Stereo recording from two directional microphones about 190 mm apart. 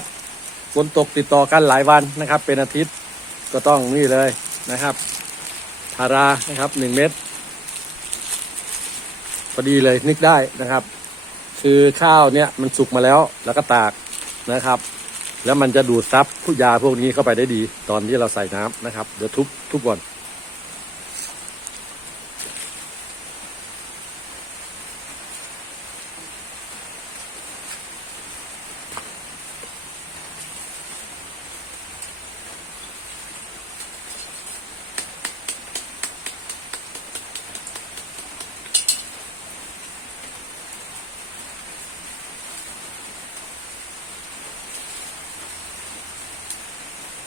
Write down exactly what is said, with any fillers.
ฝนตกติดต่อกันหลายวันนะครับเป็นอาทิตย์ก็ต้องนี่เลยนะครับทารานะครับหนึ่งเม็ดพอดีเลยนึกได้นะครับคือข้าวเนี่ยมันสุกมาแล้วแล้วก็ตากนะครับแล้วมันจะดูดซับผู้ยาพวกนี้เข้าไปได้ดีตอนที่เราใส่น้ำนะครับเดี๋ยวทุบทุบก่อน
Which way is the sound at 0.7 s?
20° right (ahead or behind).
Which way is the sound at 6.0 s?
5° right (ahead or behind).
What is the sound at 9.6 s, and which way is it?
Speech, 10° right (ahead or behind).